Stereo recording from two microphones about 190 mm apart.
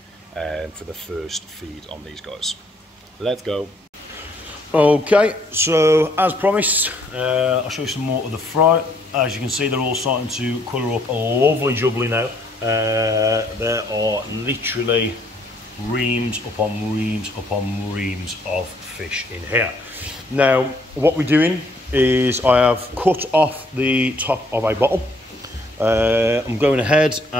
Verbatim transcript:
um, for the first feed on these guys. Let's go. Okay, so as promised, uh, I'll show you some more of the fry. As you can see, they're all starting to colour up lovely jubbly now. Uh, there are literally reams upon reams upon reams of fish in here. Now, what we're doing is I have cut off the top of a bottle. Uh, I'm going ahead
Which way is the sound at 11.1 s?
10° right (ahead or behind).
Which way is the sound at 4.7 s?
5° right (ahead or behind).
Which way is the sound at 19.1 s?
10° right (ahead or behind).